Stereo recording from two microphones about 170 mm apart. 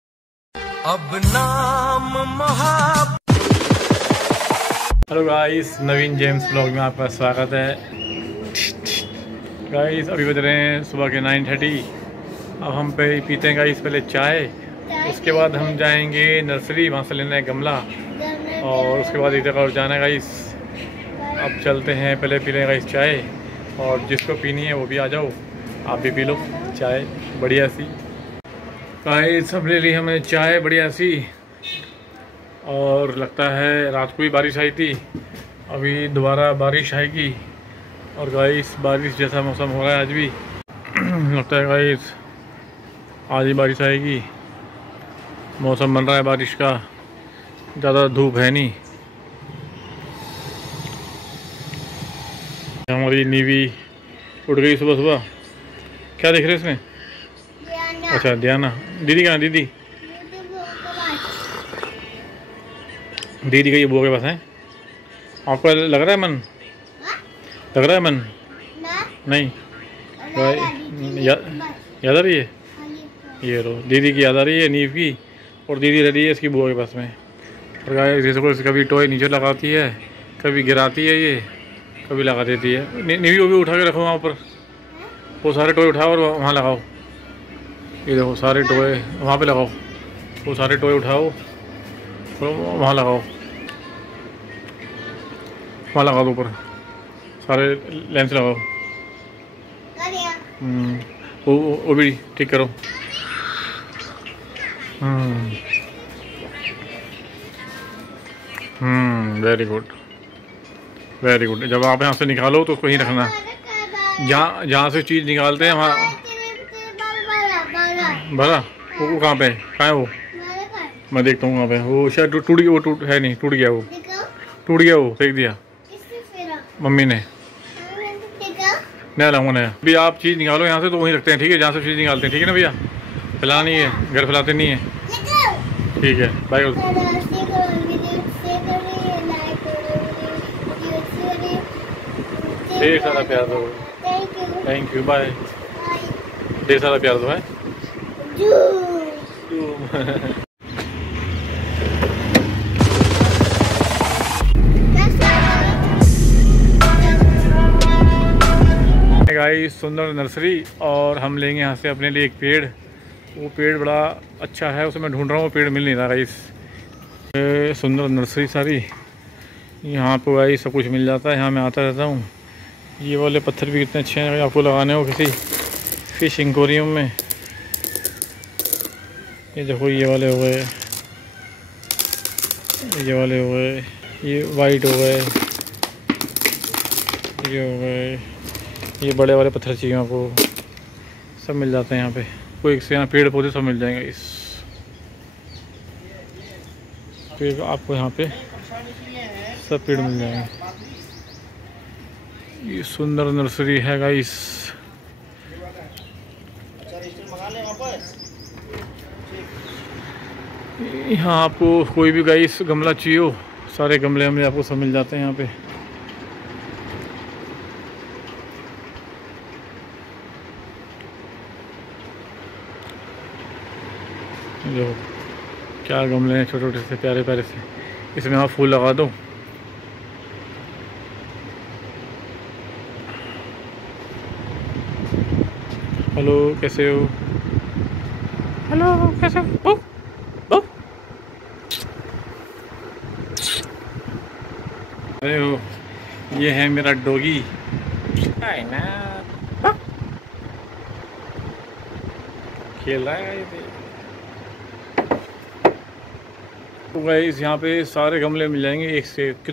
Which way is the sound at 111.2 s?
5° right (ahead or behind).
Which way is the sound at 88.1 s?
25° right (ahead or behind).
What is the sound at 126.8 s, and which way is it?
Speech, 5° right (ahead or behind).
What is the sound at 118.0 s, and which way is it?
Speech, 5° right (ahead or behind).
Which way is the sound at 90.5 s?
5° left (ahead or behind).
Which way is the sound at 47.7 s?
15° right (ahead or behind).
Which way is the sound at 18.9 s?
5° right (ahead or behind).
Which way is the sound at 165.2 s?
10° right (ahead or behind).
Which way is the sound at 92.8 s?
20° right (ahead or behind).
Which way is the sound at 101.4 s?
Centre (ahead or behind).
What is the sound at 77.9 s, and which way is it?
Speech, 15° right (ahead or behind).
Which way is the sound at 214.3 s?
20° left (ahead or behind).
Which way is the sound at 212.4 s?
10° right (ahead or behind).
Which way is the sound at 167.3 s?
5° left (ahead or behind).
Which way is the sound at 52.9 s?
Centre (ahead or behind).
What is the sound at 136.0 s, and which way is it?
Speech, centre (ahead or behind).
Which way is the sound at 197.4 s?
10° left (ahead or behind).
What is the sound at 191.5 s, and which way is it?
Speech, 10° left (ahead or behind).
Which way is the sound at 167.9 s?
10° right (ahead or behind).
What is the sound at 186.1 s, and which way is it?
Crumpling, 20° right (ahead or behind).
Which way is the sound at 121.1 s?
10° left (ahead or behind).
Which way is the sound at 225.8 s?
Centre (ahead or behind).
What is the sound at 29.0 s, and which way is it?
A man's voice, 10° right (ahead or behind).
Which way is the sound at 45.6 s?
5° right (ahead or behind).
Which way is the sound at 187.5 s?
5° left (ahead or behind).